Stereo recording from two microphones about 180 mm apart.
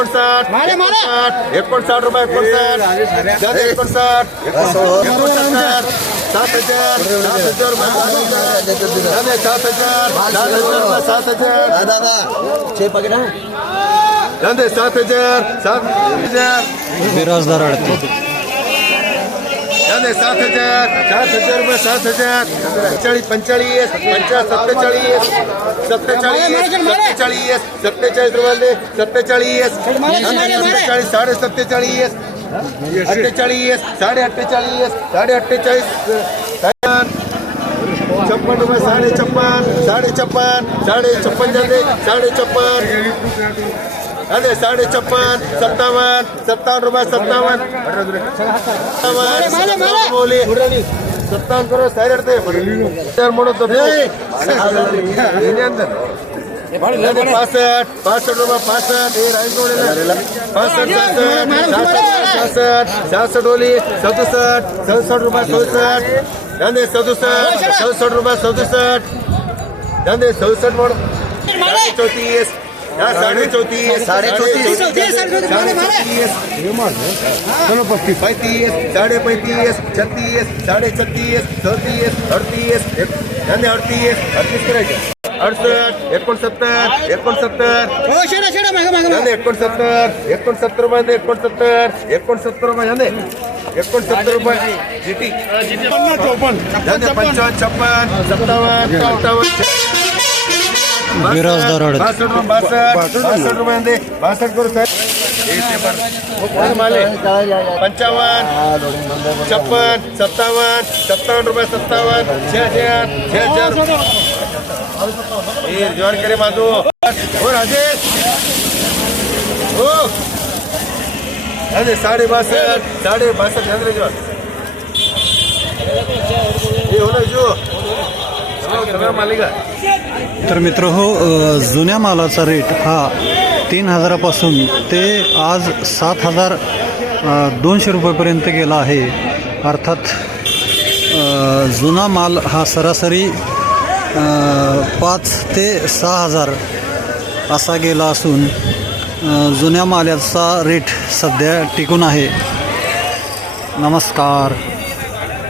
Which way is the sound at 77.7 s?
40° right (ahead or behind).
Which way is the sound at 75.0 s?
75° right (ahead or behind).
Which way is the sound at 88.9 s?
60° right (ahead or behind).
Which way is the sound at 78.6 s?
20° right (ahead or behind).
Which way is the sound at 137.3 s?
15° right (ahead or behind).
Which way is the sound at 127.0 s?
25° right (ahead or behind).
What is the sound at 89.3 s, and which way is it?
Speech, 5° right (ahead or behind).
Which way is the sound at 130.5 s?
15° right (ahead or behind).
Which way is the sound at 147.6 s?
15° right (ahead or behind).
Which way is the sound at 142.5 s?
10° left (ahead or behind).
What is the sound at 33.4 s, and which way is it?
Speech, 10° right (ahead or behind).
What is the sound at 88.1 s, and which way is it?
A man's voice, 80° right.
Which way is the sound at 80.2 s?
25° right (ahead or behind).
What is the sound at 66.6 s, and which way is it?
Speech, 5° right (ahead or behind).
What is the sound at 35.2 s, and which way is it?
A man's voice, centre (ahead or behind).